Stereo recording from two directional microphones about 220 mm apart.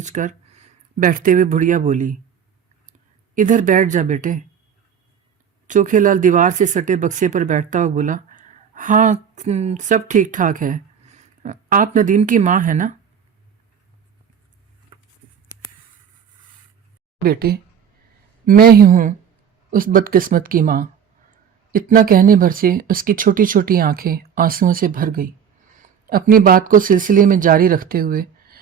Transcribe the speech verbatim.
कर बैठते हुए बुढ़िया बोली, इधर बैठ जा बेटे। चोखेलाल दीवार से सटे बक्से पर बैठता हुआ बोला, हाँ सब ठीक ठाक है। आप नदीम की माँ है ना? बेटे मैं ही हूँ उस बदकिस्मत की माँ। इतना कहने भर से उसकी छोटी छोटी आंखें आंसुओं से भर गई। अपनी बात को सिलसिले में जारी रखते हुए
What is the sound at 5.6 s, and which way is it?
Speech, 35° right (ahead or behind).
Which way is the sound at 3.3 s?
35° right (ahead or behind).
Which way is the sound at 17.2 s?
45° right (ahead or behind).